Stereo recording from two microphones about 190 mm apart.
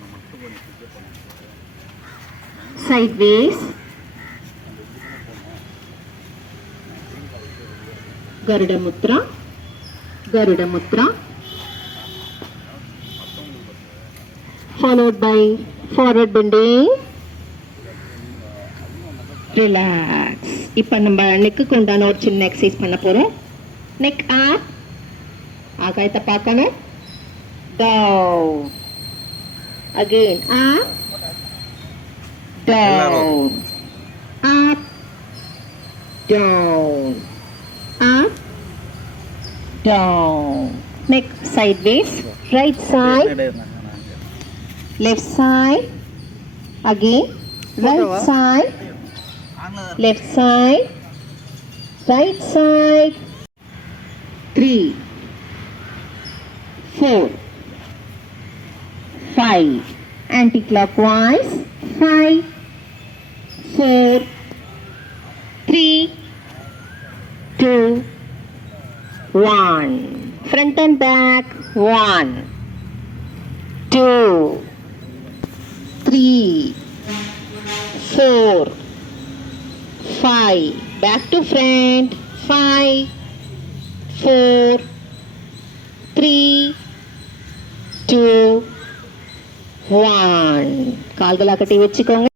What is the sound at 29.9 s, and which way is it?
Speech, 45° left (ahead or behind).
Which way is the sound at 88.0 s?
45° left (ahead or behind).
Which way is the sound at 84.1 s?
45° left (ahead or behind).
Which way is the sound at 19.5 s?
35° right (ahead or behind).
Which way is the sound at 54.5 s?
55° right (ahead or behind).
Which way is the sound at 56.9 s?
35° right (ahead or behind).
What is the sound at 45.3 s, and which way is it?
Speech, 35° left (ahead or behind).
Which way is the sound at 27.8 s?
35° right (ahead or behind).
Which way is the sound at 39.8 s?
30° left (ahead or behind).